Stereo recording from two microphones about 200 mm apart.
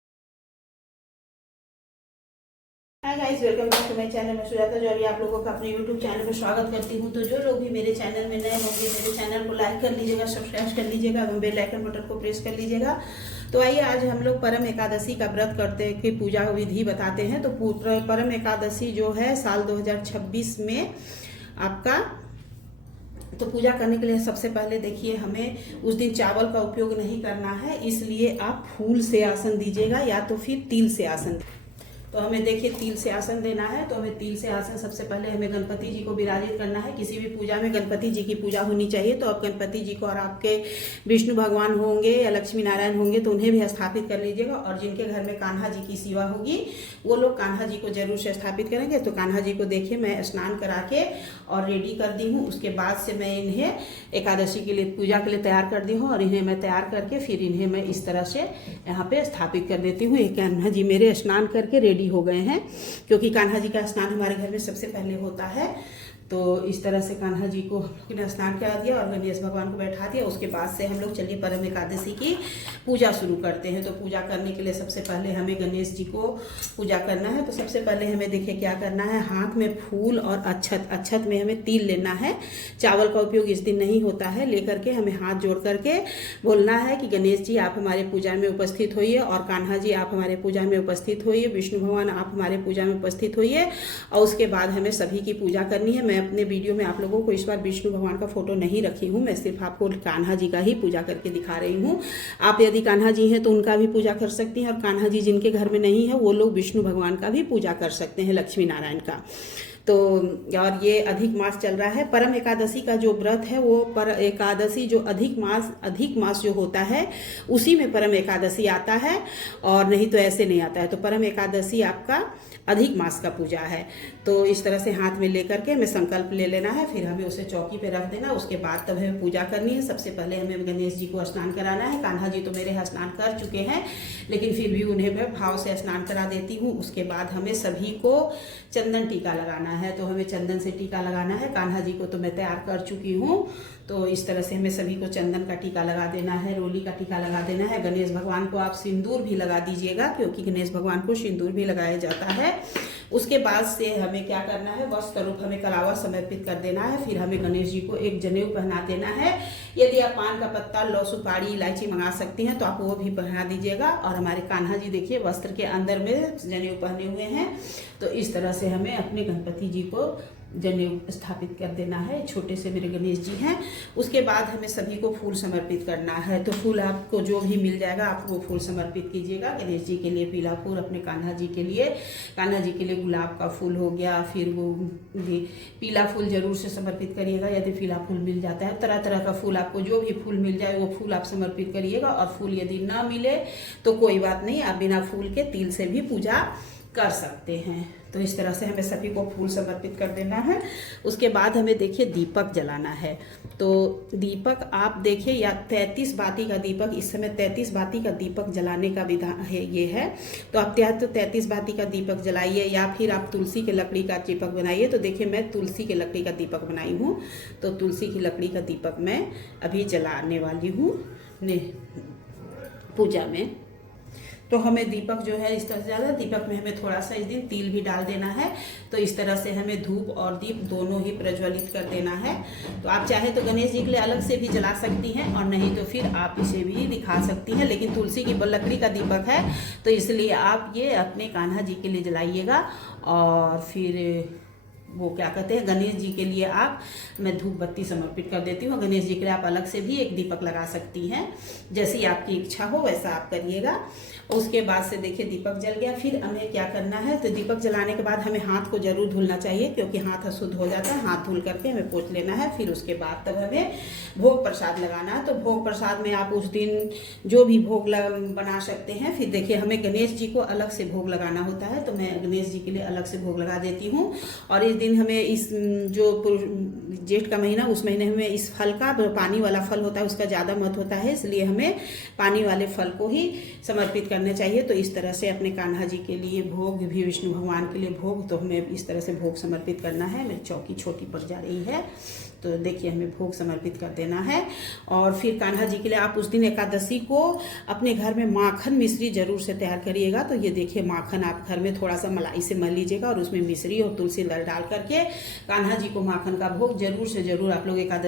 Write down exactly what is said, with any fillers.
Hi guys, welcome back to my channel. मैं सुजाता जौहरी आप लोगों का अपने यूट्यूब चैनल पर स्वागत करती हूं। तो जो लोग भी मेरे चैनल में नए होंगे, मेरे चैनल को लाइक कर लीजिएगा, सब्सक्राइब कर लीजिएगा, बेल आइकन बटन को प्रेस कर लीजिएगा। तो आइए आज हम लोग परम एकादशी का व्रत करते हैं कि पूजा विधि बताते हैं। तो परम एकादशी जो है साल दो हज़ार छब्बीस में आपका, तो पूजा करने के लिए सबसे पहले देखिए हमें उस दिन चावल का उपयोग नहीं करना है, इसलिए आप फूल से आसन दीजिएगा या तो फिर तिल से आसन। तो हमें देखिए तिल से आसन देना है, तो हमें तिल से आसन सबसे पहले हमें गणपति जी को विराजित करना है। किसी भी पूजा में गणपति जी की पूजा होनी चाहिए, तो अब गणपति जी को और आपके विष्णु भगवान होंगे या लक्ष्मी नारायण होंगे तो उन्हें भी स्थापित कर लीजिएगा। और जिनके घर में कान्हा जी की सेवा होगी वो लोग कान्हा जी को जरूर से स्थापित करेंगे। तो कान्हा जी को देखिए मैं स्नान करा के और रेडी कर दी हूँ। उसके बाद से मैं इन्हें एकादशी के लिए पूजा के लिए तैयार कर दी हूँ और इन्हें मैं तैयार करके फिर इन्हें मैं इस तरह से यहाँ पे स्थापित कर देती हूँ। कान्हा जी मेरे स्नान करके रेडी हो गए हैं, क्योंकि कान्हा जी का स्नान हमारे घर में सबसे पहले होता है। तो इस तरह से कान्हा जी को ने स्नान करा दिया और गणेश भगवान को बैठा दिया। उसके बाद से हम लोग चलिए परम एकादशी की पूजा शुरू करते हैं। तो पूजा करने के लिए सबसे पहले हमें गणेश जी को पूजा करना है। तो सबसे पहले हमें देखिए क्या करना है, हाथ में फूल और अक्षत, अक्षत में हमें तिल लेना है। चावल का उपयोग इस दिन नहीं होता है। लेकर के हमें हाथ जोड़ करके बोलना है कि गणेश जी आप हमारे पूजा में उपस्थित होइए, और कान्हा जी आप हमारे पूजा में उपस्थित होइए, विष्णु भगवान आप हमारे पूजा में उपस्थित होइए। और उसके बाद हमें सभी की पूजा करनी है। मैं अपने वीडियो में आप लोगों को इस बार विष्णु भगवान का फोटो नहीं रखी हूँ, मैं सिर्फ आपको कान्हा जी का ही पूजा करके दिखा रही हूँ। आप यदि कान्हा जी हैं तो उनका भी पूजा कर सकती हैं, और कान्हा जी जिनके घर में नहीं है वो लोग विष्णु भगवान का भी पूजा कर सकते हैं, लक्ष्मी नारायण का। तो और ये अधिक मास चल रहा है। परम एकादशी का जो व्रत है वो पर एकादशी जो अधिक मास अधिक मास जो होता है उसी में परम एकादशी आता है, और नहीं तो ऐसे नहीं आता है। तो परम एकादशी आपका अधिक मास का पूजा है। तो इस तरह से हाथ में लेकर के हमें संकल्प ले लेना है, फिर हमें उसे चौकी पे रख देना। उसके बाद तब हमें पूजा करनी है। सबसे पहले हमें गणेश जी को स्नान कराना है। कान्हा जी तो मेरे यहाँ स्नान कर चुके हैं, लेकिन फिर भी उन्हें मैं भाव से स्नान करा देती हूँ। उसके बाद हमें सभी को चंदन टीका लगाना है, तो हमें चंदन से टीका लगाना है। कान्हा जी को तो मैं तैयार कर चुकी हूँ, तो इस तरह से हमें सभी को चंदन का टीका लगा देना है, रोली का टीका लगा देना है। गणेश भगवान को आप सिंदूर भी लगा दीजिएगा, क्योंकि गणेश भगवान को सिंदूर भी लगाया जाता है। उसके बाद से हमें क्या करना है, वस्त्र रूप हमें कलावा समर्पित कर देना है। फिर हमें गणेश जी को एक जनेऊ पहना देना है। यदि आप पान का पत्ता, लौ, सुपारी, इलायची मंगा सकती हैं तो आप वो भी पहना दीजिएगा। और हमारे कान्हा जी देखिए वस्त्र के अंदर में जनेऊ पहने हुए हैं। तो इस तरह से हमें अपने गणपति जी को जनेऊ स्थापित कर देना है। छोटे से मेरे गणेश जी हैं। उसके बाद हमें सभी को फूल समर्पित करना है। तो फूल आपको जो भी मिल जाएगा आप वो फूल समर्पित कीजिएगा। गणेश जी के लिए पीला फूल, अपने कान्हा जी के लिए कान्हा जी के लिए गुलाब का फूल हो गया, फिर वो पीला फूल जरूर से समर्पित करिएगा। यदि पीला फूल मिल जाता है, तरह तरह का फूल, आपको जो भी फूल मिल जाए वो फूल आप समर्पित करिएगा। और फूल यदि ना मिले तो कोई बात नहीं, आप बिना फूल के तिल से भी पूजा कर सकते हैं। तो इस तरह से हमें सभी को फूल समर्पित कर देना है। उसके बाद हमें देखिए दीपक जलाना है। तो दीपक आप देखिए, या तैंतीस बाती का दीपक, इस समय तैंतीस बाती का दीपक जलाने का विधान है ये है। तो आप चाहे तो तैंतीस बाती का दीपक जलाइए, या फिर आप तुलसी के लकड़ी का दीपक बनाइए। तो देखिए मैं तुलसी के लकड़ी का दीपक बनाई हूँ। तो तुलसी की लकड़ी का दीपक मैं अभी जलाने वाली हूँ पूजा में। तो हमें दीपक जो है इस तरह से ज़्यादा, दीपक में हमें थोड़ा सा इस दिन तिल भी डाल देना है। तो इस तरह से हमें धूप और दीप दोनों ही प्रज्वलित कर देना है। तो आप चाहे तो गणेश जी के लिए अलग से भी जला सकती हैं, और नहीं तो फिर आप इसे भी दिखा सकती हैं। लेकिन तुलसी की लकड़ी का दीपक है तो इसलिए आप ये अपने कान्हा जी के लिए जलाइएगा। और फिर वो क्या कहते हैं, गणेश जी के लिए आप, मैं धूप बत्ती समर्पित कर देती हूँ। गणेश जी के लिए आप अलग से भी एक दीपक लगा सकती हैं, जैसी आपकी इच्छा हो वैसा आप करिएगा। उसके बाद से देखिए दीपक जल गया। फिर हमें क्या करना है, तो दीपक जलाने के बाद हमें हाथ को जरूर धुलना चाहिए, क्योंकि हाथ अशुद्ध हो जाता है। हाथ धुल करके हमें पोंछ लेना है। फिर उसके बाद तब हमें भोग प्रसाद लगाना है। तो भोग प्रसाद में आप उस दिन जो भी भोग बना सकते हैं। फिर देखिए हमें गणेश जी को अलग से भोग लगाना होता है। तो मैं गणेश जी के लिए अलग से भोग लगा देती हूँ। और इस दिन हमें इस जो जेठ का महीना, उस महीने में इस फल का, पानी वाला फल होता है, उसका ज़्यादा महत्व होता है। इसलिए हमें पानी वाले फल को ही समर्पित करने चाहिए। तो इस तरह से अपने कान्हा जी के लिए भोग, भी विष्णु भगवान के लिए भोग, तो हमें इस तरह से भोग समर्पित करना है। मेरी चौकी छोटी पड़ जा रही है। तो देखिए हमें भोग समर्पित कर देना है। और फिर कान्हा जी के लिए आप उस दिन एकादशी को अपने घर में माखन मिश्री जरूर से तैयार करिएगा। तो ये देखिए माखन आप घर में थोड़ा सा मलाई से मल लीजिएगा और उसमें मिश्री और तुलसी दल डाल करके कान्हा जी को माखन का भोग जरूर से जरूर आप लोग एकादशी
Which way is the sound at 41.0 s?
45° left (ahead or behind).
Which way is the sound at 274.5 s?
55° left (ahead or behind).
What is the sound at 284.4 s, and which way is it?
Speech, 45° left (ahead or behind).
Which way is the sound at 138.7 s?
60° left (ahead or behind).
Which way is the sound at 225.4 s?
60° left (ahead or behind).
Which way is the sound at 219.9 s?
55° left (ahead or behind).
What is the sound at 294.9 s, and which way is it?
A woman's voice, 60° left (ahead or behind).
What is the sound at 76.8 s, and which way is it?
A woman's voice, 60° left (ahead or behind).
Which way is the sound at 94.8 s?
50° left (ahead or behind).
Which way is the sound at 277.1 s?
45° left (ahead or behind).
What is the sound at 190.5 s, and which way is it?
A woman's voice, 55° left (ahead or behind).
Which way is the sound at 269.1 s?
55° left (ahead or behind).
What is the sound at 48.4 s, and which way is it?
A woman's voice, 50° left (ahead or behind).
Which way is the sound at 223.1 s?
40° left (ahead or behind).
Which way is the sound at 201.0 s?
60° left (ahead or behind).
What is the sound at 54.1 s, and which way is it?
A woman's voice, 50° left (ahead or behind).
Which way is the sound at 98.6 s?
40° left (ahead or behind).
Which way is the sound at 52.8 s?
60° left (ahead or behind).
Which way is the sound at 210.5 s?
45° left (ahead or behind).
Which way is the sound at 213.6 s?
50° left (ahead or behind).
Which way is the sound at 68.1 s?
60° left (ahead or behind).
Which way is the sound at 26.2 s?
60° left (ahead or behind).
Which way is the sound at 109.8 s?
45° left (ahead or behind).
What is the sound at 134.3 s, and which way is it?
A woman's voice, 60° left (ahead or behind).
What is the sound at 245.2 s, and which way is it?
A woman's voice, 60° left (ahead or behind).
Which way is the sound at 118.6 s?
40° left (ahead or behind).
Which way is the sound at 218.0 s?
50° left (ahead or behind).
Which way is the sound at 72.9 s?
60° left (ahead or behind).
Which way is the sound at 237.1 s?
60° left (ahead or behind).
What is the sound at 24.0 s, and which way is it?
A woman's voice, 55° left (ahead or behind).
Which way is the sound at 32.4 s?
55° left (ahead or behind).